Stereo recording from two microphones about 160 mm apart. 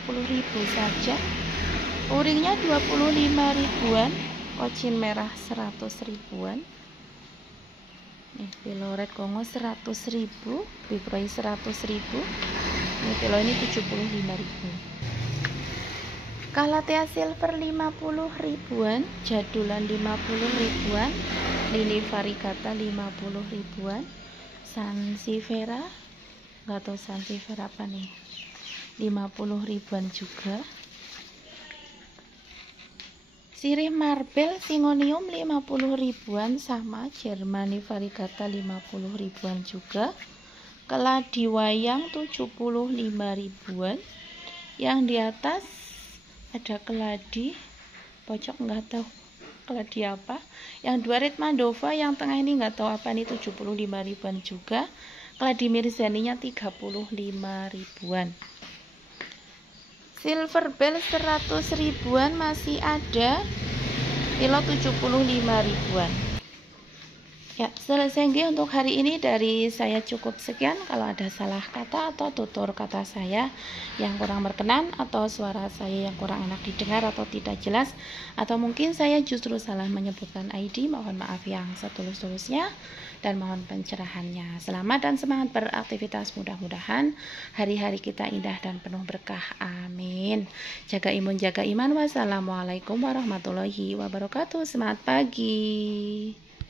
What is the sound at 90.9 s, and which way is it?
Speech, centre (ahead or behind).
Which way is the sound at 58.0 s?
5° left (ahead or behind).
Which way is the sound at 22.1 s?
Centre (ahead or behind).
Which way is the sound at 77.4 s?
Centre (ahead or behind).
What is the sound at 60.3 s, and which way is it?
Speech, centre (ahead or behind).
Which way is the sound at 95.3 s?
45° right (ahead or behind).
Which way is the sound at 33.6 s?
Centre (ahead or behind).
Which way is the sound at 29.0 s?
5° left (ahead or behind).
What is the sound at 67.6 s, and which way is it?
Speech, 10° left (ahead or behind).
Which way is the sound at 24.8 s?
10° left (ahead or behind).